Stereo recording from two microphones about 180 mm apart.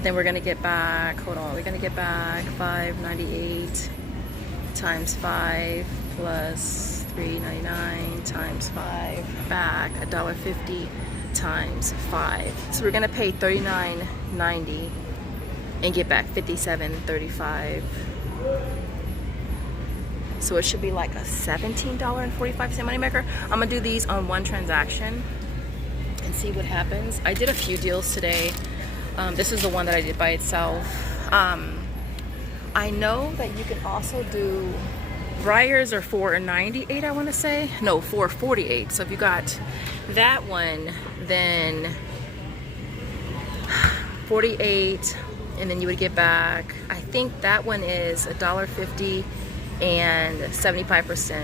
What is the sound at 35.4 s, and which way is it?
Speech, 10° right (ahead or behind).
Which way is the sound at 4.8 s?
15° right (ahead or behind).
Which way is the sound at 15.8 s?
20° right (ahead or behind).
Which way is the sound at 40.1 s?
35° right (ahead or behind).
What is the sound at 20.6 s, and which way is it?
A woman's voice, 20° right (ahead or behind).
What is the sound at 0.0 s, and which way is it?
Speech, 15° right (ahead or behind).